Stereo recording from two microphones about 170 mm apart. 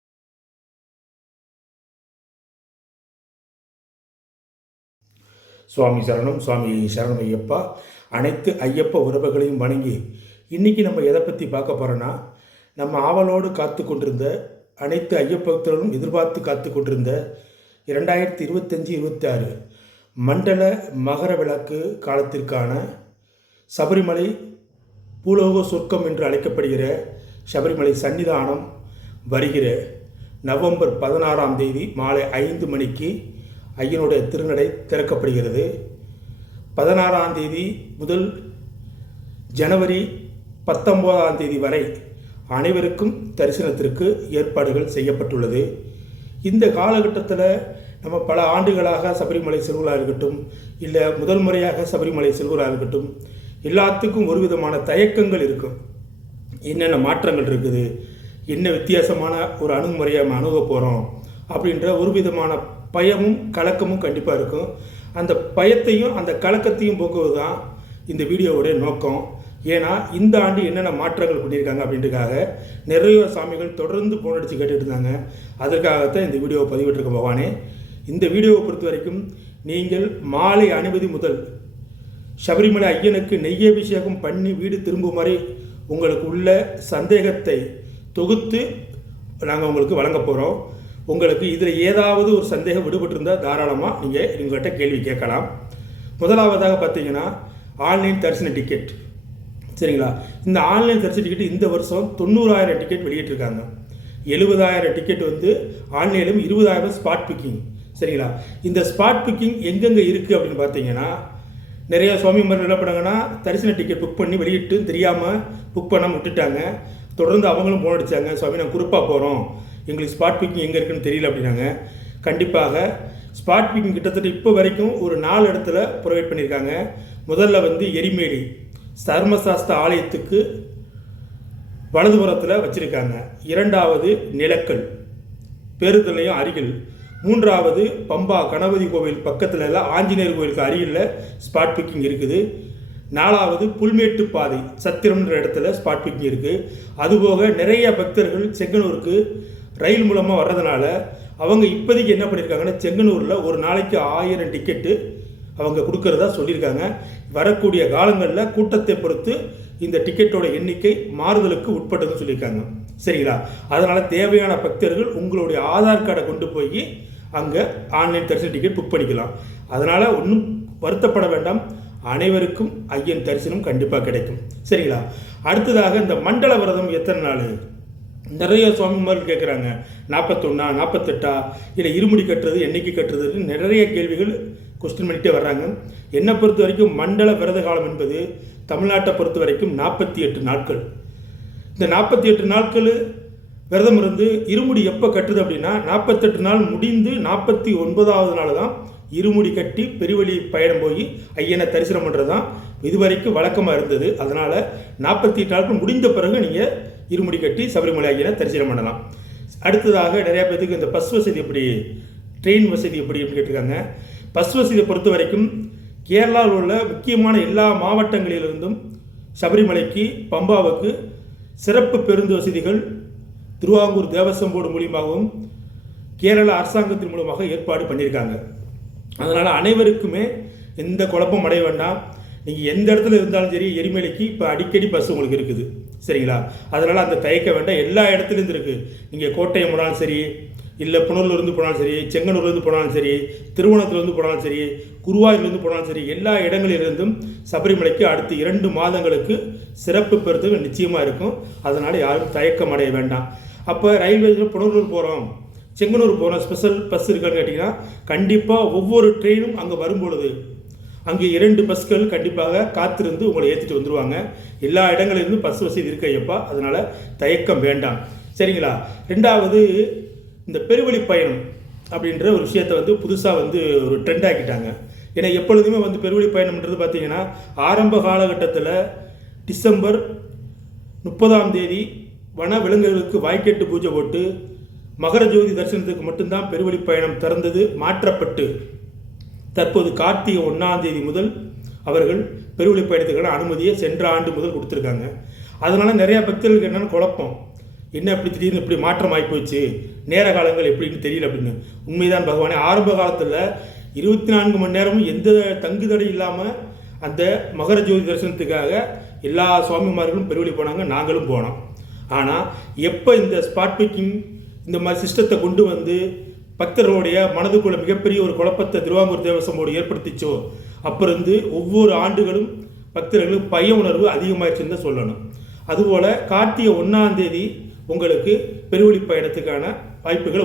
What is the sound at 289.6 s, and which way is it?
A man's voice, 15° right (ahead or behind).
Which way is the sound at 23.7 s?
15° right (ahead or behind).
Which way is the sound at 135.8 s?
15° right (ahead or behind).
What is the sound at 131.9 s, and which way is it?
A man's voice, 10° right (ahead or behind).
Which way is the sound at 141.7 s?
10° right (ahead or behind).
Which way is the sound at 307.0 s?
15° right (ahead or behind).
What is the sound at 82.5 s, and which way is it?
A man's voice, 10° right (ahead or behind).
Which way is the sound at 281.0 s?
10° right (ahead or behind).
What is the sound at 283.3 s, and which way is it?
A man's voice, 10° right (ahead or behind).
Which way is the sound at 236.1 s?
15° right (ahead or behind).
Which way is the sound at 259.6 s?
15° right (ahead or behind).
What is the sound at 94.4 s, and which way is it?
A man's voice, 15° right (ahead or behind).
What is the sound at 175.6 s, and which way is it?
A man's voice, 15° right (ahead or behind).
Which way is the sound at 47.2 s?
15° right (ahead or behind).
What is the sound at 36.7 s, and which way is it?
A man's voice, 15° right (ahead or behind).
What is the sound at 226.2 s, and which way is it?
A man's voice, 15° right (ahead or behind).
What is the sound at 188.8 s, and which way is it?
A man's voice, 15° right (ahead or behind).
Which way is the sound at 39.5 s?
15° right (ahead or behind).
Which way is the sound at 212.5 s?
15° right (ahead or behind).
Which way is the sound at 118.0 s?
15° right (ahead or behind).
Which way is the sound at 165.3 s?
15° right (ahead or behind).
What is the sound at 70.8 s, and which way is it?
A man's voice, 15° right (ahead or behind).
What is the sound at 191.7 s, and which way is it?
A man's voice, 15° right (ahead or behind).